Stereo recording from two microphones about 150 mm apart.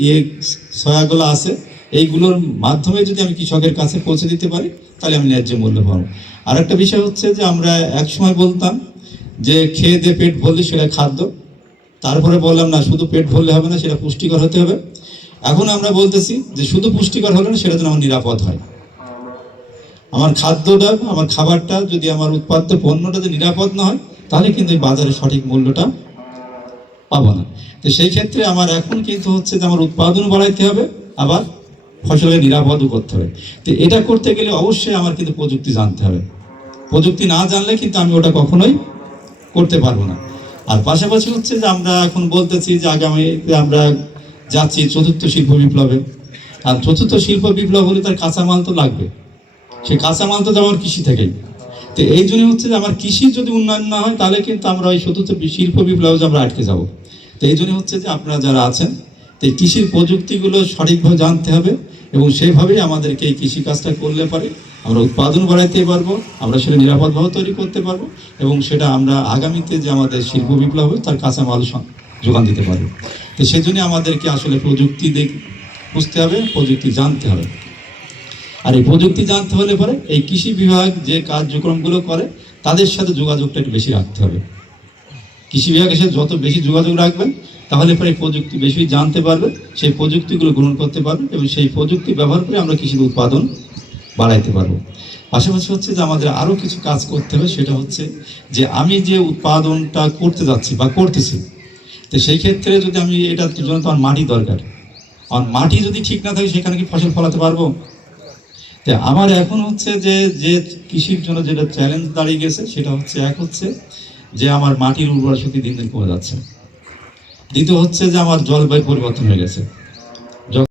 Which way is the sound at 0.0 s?
50° left (ahead or behind).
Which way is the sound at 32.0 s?
55° left (ahead or behind).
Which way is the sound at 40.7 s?
55° left (ahead or behind).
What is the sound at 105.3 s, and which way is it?
Speech, 45° left (ahead or behind).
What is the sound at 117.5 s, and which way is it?
Speech, 45° left (ahead or behind).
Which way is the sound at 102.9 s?
45° left (ahead or behind).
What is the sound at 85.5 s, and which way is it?
A man's voice, 50° left (ahead or behind).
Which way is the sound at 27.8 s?
50° left (ahead or behind).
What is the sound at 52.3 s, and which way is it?
A man's voice, 50° left (ahead or behind).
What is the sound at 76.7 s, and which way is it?
A man's voice, 50° left (ahead or behind).